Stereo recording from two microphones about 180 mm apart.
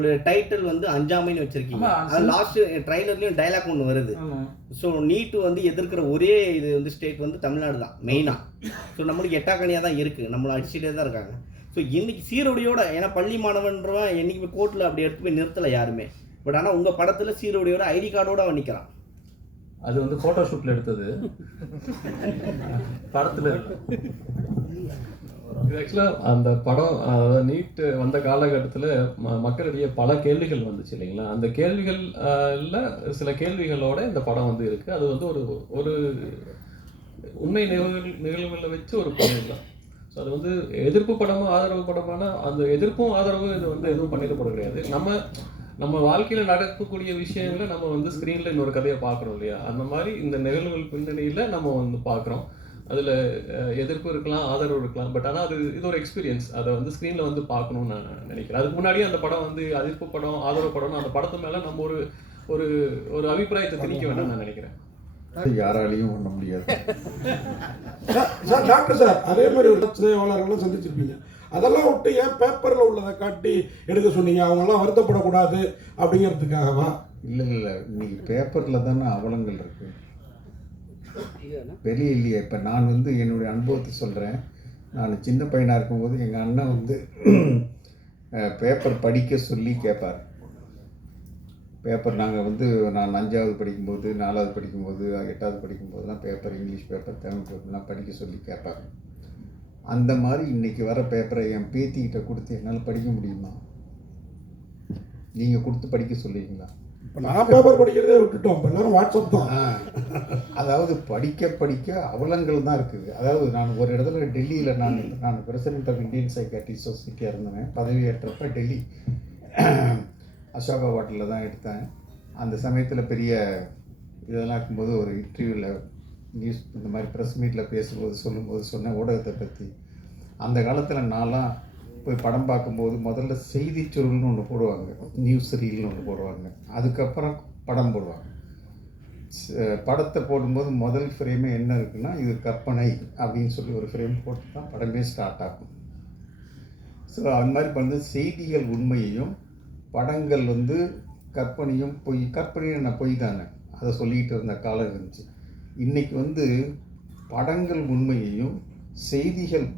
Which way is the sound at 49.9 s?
50° left (ahead or behind).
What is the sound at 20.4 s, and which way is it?
Speech, 50° left (ahead or behind).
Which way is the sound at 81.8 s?
45° left (ahead or behind).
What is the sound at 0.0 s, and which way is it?
Speech, 50° left (ahead or behind).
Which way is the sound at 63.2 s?
50° left (ahead or behind).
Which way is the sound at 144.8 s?
50° left (ahead or behind).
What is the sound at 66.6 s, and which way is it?
Speech, 20° left (ahead or behind).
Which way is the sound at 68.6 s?
45° left (ahead or behind).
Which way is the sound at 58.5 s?
50° left (ahead or behind).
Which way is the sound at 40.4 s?
50° left (ahead or behind).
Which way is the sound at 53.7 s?
50° left (ahead or behind).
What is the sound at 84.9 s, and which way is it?
A man's voice, 50° left (ahead or behind).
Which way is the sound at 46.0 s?
50° left (ahead or behind).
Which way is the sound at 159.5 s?
45° left (ahead or behind).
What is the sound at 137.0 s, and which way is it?
Speech, 50° left (ahead or behind).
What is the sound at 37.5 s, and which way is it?
Speech, 50° left (ahead or behind).